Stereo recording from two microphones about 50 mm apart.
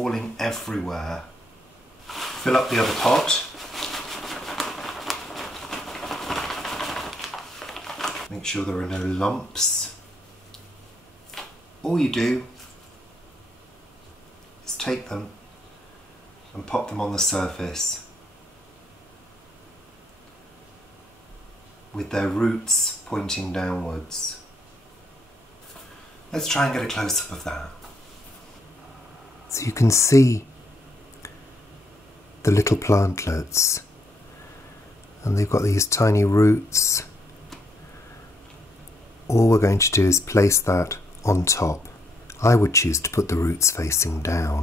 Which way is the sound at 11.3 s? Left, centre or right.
Centre.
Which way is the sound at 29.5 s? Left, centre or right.
Left.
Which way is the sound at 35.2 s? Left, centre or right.
Left.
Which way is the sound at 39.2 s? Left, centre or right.
Left.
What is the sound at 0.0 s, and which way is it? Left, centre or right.
Speech, centre.